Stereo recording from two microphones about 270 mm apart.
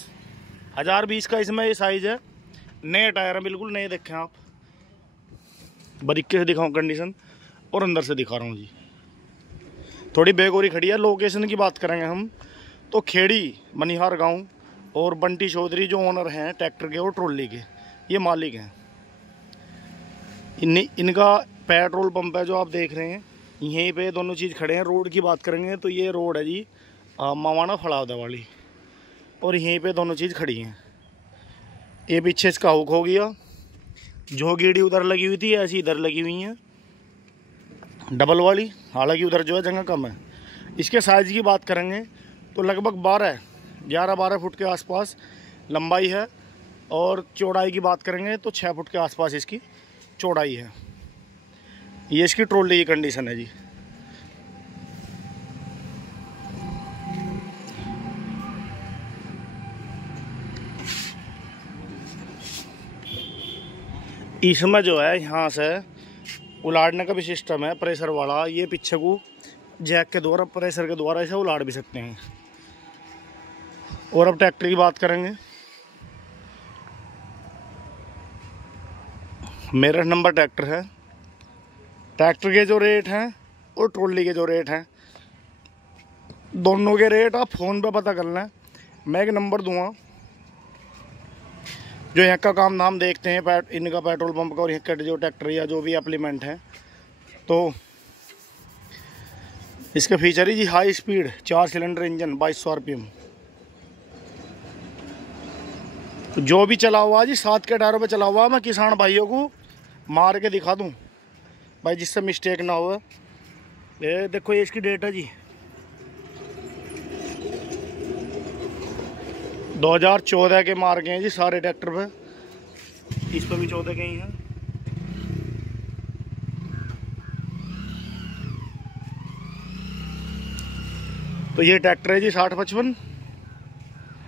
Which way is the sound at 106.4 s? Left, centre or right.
Centre.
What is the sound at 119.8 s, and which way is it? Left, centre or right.
Speech, centre.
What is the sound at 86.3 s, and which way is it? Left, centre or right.
Speech, centre.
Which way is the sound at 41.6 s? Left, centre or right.
Centre.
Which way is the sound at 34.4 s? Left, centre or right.
Centre.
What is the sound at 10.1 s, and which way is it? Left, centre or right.
Speech, centre.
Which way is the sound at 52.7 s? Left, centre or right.
Centre.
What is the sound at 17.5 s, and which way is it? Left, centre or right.
A man's voice, centre.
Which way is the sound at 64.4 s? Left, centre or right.
Centre.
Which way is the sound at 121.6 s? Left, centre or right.
Centre.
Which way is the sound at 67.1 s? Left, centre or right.
Centre.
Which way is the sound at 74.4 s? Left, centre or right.
Centre.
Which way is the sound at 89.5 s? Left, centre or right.
Centre.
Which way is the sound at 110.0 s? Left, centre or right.
Centre.